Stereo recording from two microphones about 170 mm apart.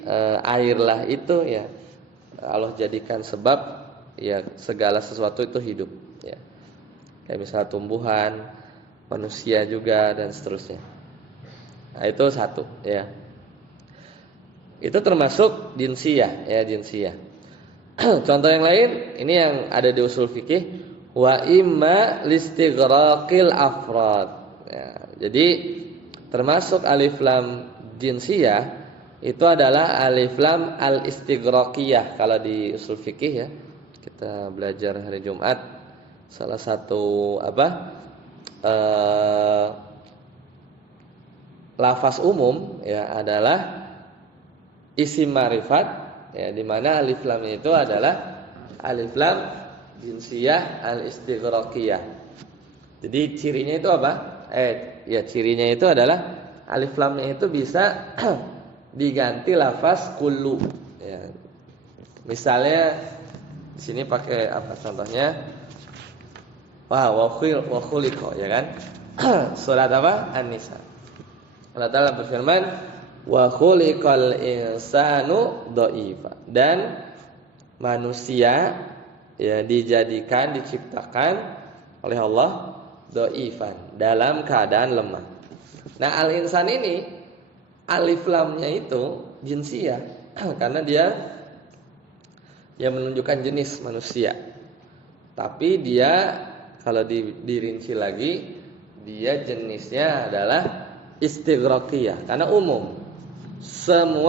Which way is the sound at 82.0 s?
50° right (ahead or behind).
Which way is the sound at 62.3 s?
35° right (ahead or behind).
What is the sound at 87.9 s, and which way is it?
A man's voice, 35° right (ahead or behind).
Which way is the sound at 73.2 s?
50° right (ahead or behind).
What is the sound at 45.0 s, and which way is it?
A man's voice, 30° right (ahead or behind).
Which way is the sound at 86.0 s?
35° right (ahead or behind).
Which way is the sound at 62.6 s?
30° right (ahead or behind).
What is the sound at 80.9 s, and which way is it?
Speech, 35° right (ahead or behind).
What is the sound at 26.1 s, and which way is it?
A man's voice, 30° right (ahead or behind).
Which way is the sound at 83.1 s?
35° right (ahead or behind).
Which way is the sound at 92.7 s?
40° right (ahead or behind).